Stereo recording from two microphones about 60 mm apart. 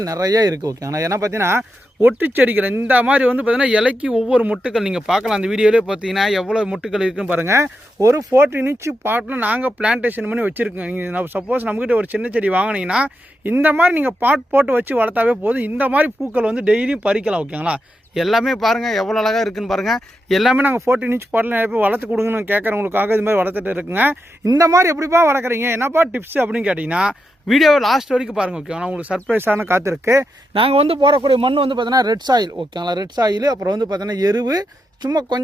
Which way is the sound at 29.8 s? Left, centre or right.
Right.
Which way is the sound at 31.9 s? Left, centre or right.
Right.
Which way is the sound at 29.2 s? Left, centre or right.
Right.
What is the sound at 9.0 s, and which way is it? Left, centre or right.
Speech, right.